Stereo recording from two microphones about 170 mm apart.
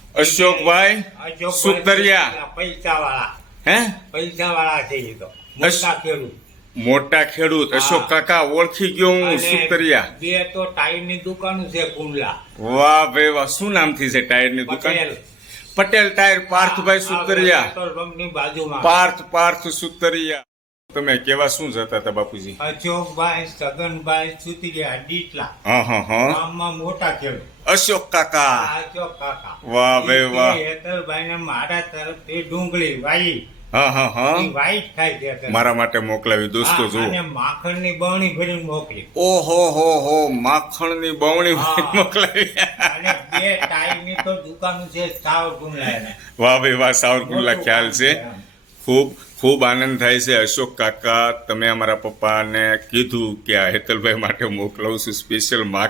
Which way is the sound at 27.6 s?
Centre (ahead or behind).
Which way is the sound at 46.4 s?
Centre (ahead or behind).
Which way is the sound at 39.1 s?
5° right (ahead or behind).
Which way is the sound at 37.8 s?
25° left (ahead or behind).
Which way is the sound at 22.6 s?
20° left (ahead or behind).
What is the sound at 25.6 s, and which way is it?
A man's voice, 5° right (ahead or behind).